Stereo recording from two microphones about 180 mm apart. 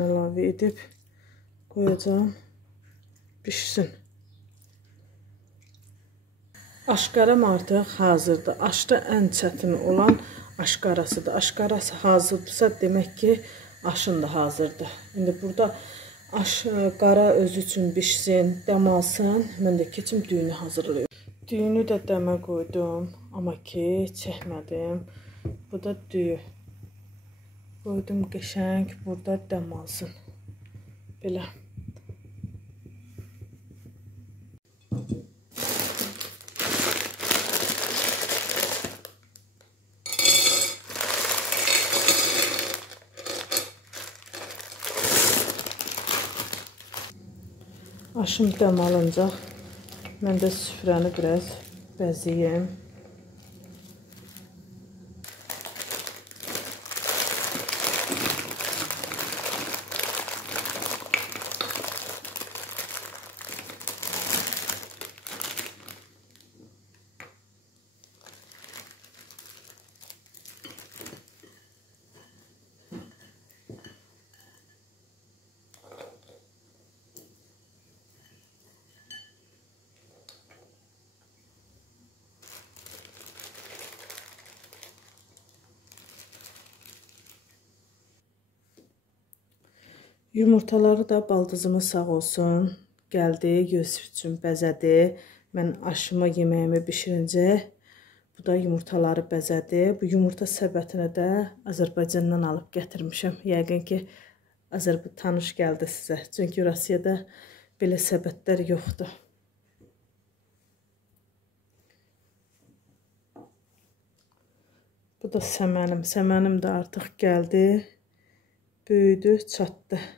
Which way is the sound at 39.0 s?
20° left (ahead or behind).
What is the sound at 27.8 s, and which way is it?
A woman's voice, centre (ahead or behind).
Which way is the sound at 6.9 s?
40° right (ahead or behind).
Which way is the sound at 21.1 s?
Centre (ahead or behind).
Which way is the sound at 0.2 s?
65° left (ahead or behind).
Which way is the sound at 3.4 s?
60° left (ahead or behind).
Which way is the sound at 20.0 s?
30° right (ahead or behind).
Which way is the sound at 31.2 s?
Centre (ahead or behind).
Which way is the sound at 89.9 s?
35° left (ahead or behind).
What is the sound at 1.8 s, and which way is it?
Speech, 55° left (ahead or behind).